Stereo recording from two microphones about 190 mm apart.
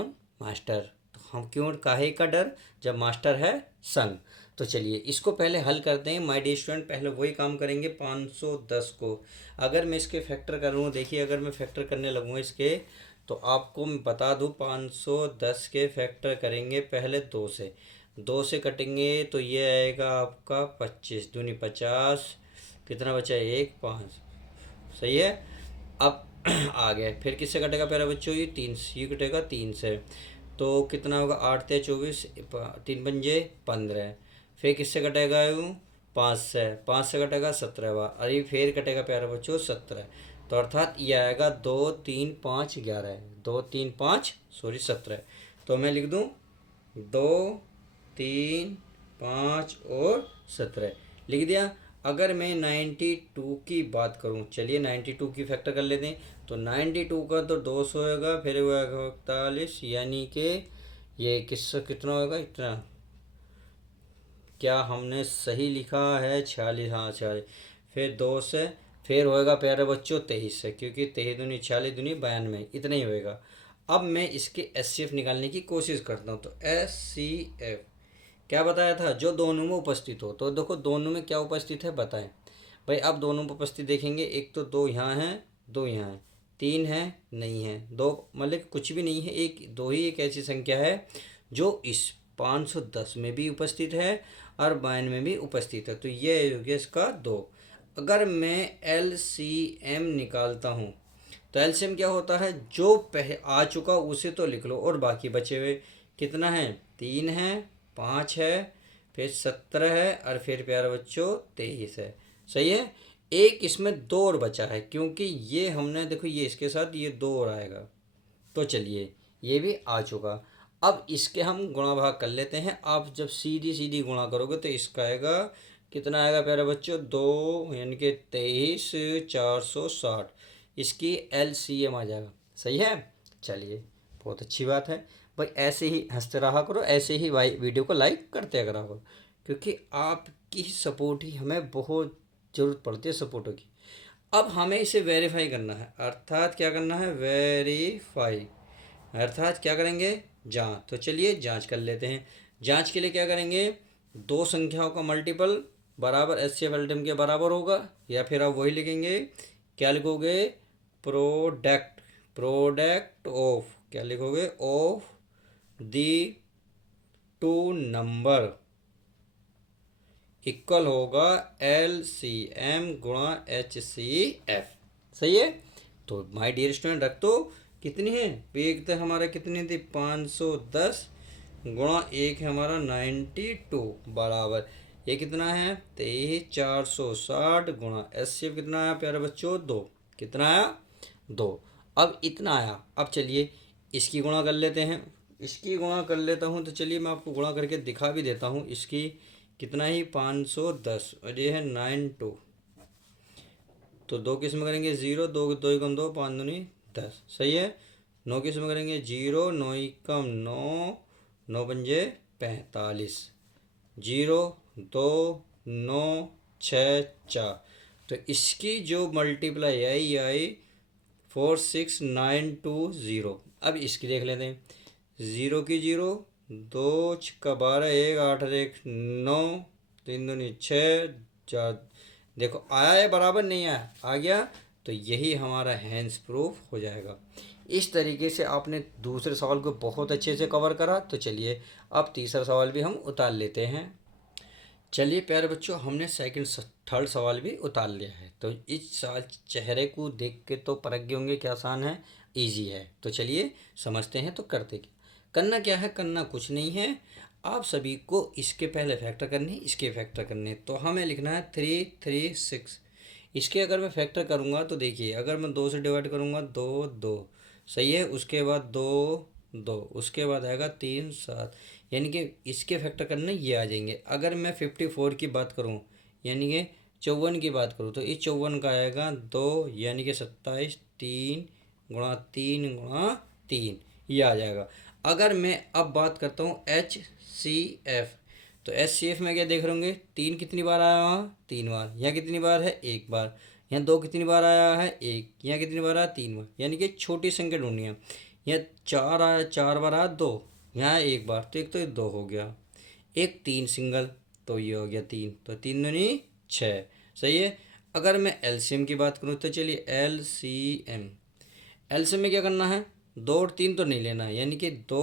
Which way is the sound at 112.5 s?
30° right (ahead or behind).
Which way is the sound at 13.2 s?
25° right (ahead or behind).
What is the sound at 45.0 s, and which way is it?
Speech, 35° right (ahead or behind).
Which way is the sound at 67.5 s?
40° right (ahead or behind).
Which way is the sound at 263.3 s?
30° right (ahead or behind).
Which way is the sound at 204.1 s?
40° right (ahead or behind).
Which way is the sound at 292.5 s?
40° right (ahead or behind).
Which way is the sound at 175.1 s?
25° right (ahead or behind).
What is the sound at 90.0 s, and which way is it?
Speech, 35° right (ahead or behind).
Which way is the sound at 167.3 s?
40° right (ahead or behind).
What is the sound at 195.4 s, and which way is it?
Speech, 20° right (ahead or behind).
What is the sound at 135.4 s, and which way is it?
Speech, 15° right (ahead or behind).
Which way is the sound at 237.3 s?
30° right (ahead or behind).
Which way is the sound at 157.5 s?
25° right (ahead or behind).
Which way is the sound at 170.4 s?
40° right (ahead or behind).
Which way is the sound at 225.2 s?
35° right (ahead or behind).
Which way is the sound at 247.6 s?
35° right (ahead or behind).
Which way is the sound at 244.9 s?
30° right (ahead or behind).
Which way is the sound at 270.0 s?
40° right (ahead or behind).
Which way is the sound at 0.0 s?
30° right (ahead or behind).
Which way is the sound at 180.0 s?
45° right (ahead or behind).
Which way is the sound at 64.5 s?
30° right (ahead or behind).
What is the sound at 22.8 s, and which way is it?
Speech, 40° right (ahead or behind).